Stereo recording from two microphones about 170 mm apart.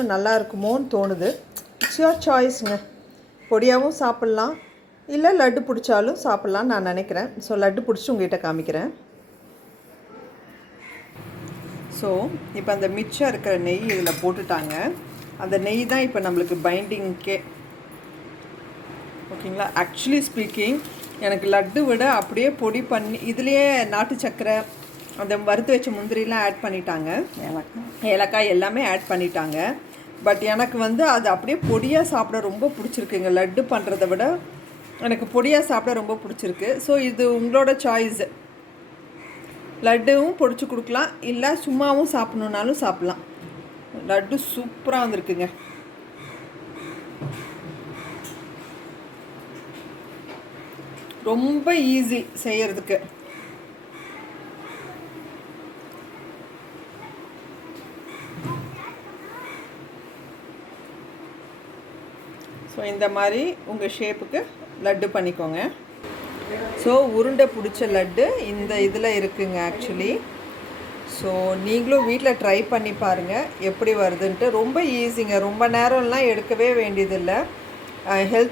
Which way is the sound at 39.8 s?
5° left (ahead or behind).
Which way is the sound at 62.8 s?
5° left (ahead or behind).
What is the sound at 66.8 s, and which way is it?
A woman's voice, centre (ahead or behind).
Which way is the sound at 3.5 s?
Centre (ahead or behind).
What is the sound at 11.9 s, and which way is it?
A woman's voice, 10° left (ahead or behind).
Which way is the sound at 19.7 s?
5° left (ahead or behind).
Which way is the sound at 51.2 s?
5° left (ahead or behind).